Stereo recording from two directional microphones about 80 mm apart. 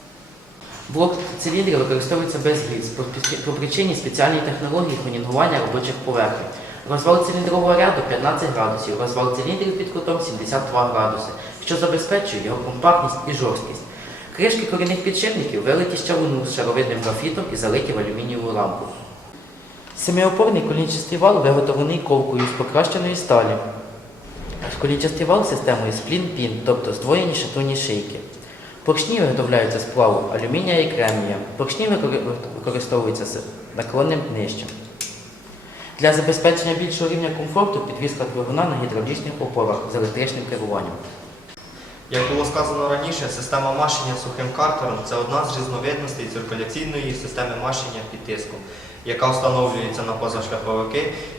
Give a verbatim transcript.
Блок циліндрів використовується безгліц по причині спеціальної технології хонінгування робочих поверхень. Розвал циліндрового ряду п'ятнадцять градусів, розвал циліндрів під кутом сімдесят два градуси, що забезпечує його компактність і жорсткість. Кришки корінних підшипників вилиті з чавуну з шаровидним графітом і залиті в алюмінієву лампу. Семиопорний колінчастий вал виготовлений ковкою з покращеної сталі. Колінчастий вал системою сплін-пін, тобто здвоєні шатунні шийки. Поршні виготовляються з сплаву алюмінія і кремнія. Поршні використовуються з наклонним днищем. Для забезпечення більшого рівня комфорту підвізка двигуна на гідравлічних опорах з електричним керуванням. Як було сказано раніше, система мащення сухим картером – це одна з різновидностей циркуляційної системи мащення під тиском, яка встановлюється на позашляховики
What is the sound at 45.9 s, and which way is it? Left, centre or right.
Speech, centre.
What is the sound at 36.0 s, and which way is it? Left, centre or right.
A man's voice, left.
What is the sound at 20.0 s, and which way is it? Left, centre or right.
Speech, left.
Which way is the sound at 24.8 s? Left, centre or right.
Left.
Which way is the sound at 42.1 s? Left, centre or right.
Centre.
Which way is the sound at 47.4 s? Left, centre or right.
Centre.